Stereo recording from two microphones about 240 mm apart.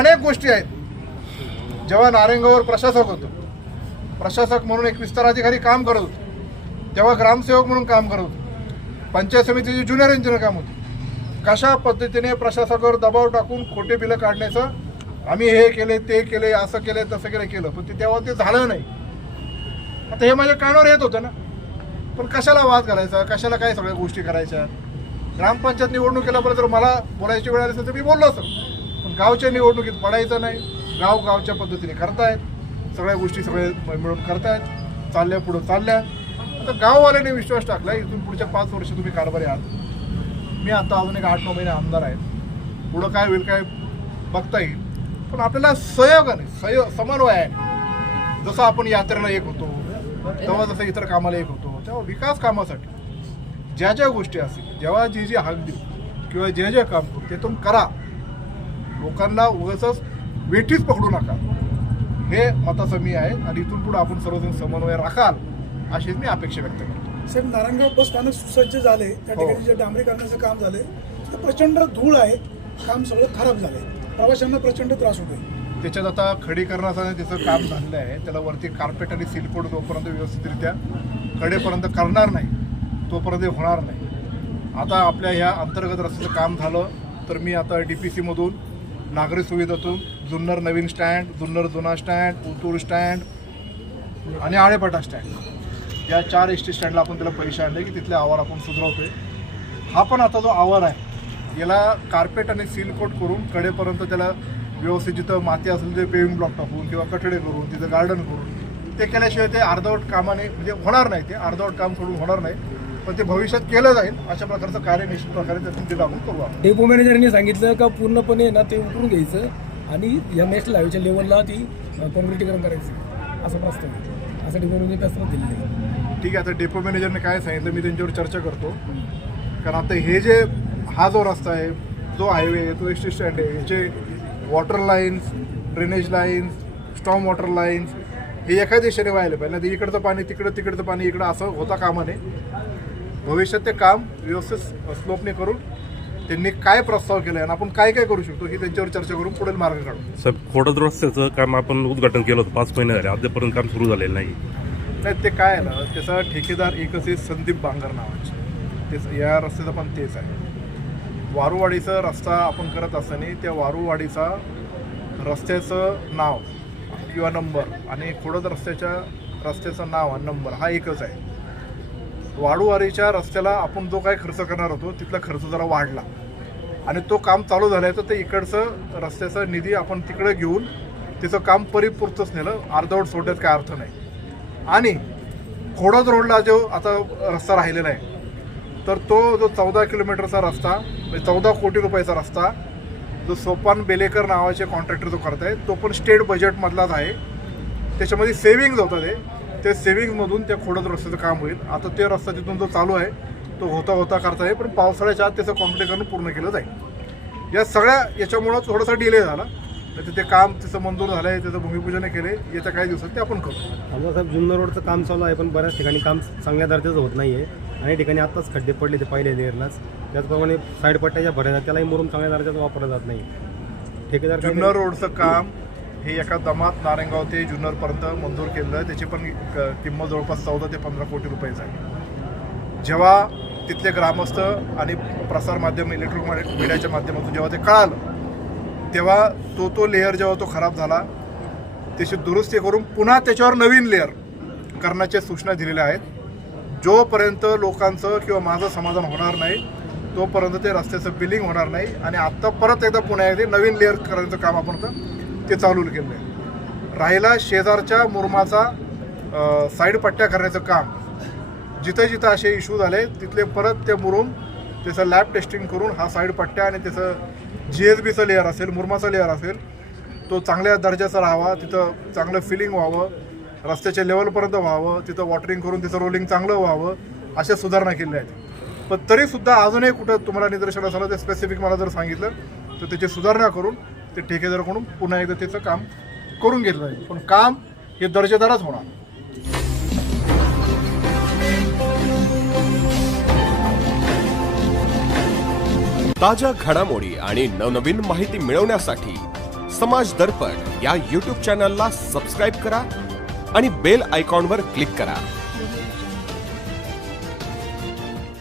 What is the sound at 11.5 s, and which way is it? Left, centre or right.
A man's voice, centre.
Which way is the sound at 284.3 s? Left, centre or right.
Centre.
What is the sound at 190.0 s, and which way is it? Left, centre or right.
Speech, centre.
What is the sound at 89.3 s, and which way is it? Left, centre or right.
Speech, centre.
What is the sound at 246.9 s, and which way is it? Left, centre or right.
Speech, centre.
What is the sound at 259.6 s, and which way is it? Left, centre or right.
Speech, centre.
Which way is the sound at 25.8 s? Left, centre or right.
Centre.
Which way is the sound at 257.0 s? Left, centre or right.
Centre.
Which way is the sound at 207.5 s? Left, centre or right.
Centre.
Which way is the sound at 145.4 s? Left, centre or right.
Centre.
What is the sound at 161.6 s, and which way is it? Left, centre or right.
Speech, centre.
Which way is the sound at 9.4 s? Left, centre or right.
Centre.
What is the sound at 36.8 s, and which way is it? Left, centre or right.
Speech, centre.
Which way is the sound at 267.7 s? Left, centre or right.
Centre.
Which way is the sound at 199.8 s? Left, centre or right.
Centre.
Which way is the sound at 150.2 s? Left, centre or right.
Centre.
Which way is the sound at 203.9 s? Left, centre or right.
Centre.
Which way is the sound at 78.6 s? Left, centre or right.
Centre.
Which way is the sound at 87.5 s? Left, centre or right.
Centre.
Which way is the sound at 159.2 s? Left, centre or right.
Centre.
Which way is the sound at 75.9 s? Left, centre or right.
Centre.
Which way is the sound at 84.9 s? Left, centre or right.
Centre.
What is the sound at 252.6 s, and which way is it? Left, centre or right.
Speech, centre.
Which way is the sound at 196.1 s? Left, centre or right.
Centre.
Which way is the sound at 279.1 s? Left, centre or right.
Centre.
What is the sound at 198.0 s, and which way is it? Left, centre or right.
Speech, centre.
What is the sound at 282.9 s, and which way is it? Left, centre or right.
Speech, centre.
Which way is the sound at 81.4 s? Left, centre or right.
Centre.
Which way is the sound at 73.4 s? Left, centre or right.
Right.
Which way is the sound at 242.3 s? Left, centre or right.
Centre.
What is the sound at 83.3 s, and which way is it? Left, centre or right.
Speech, centre.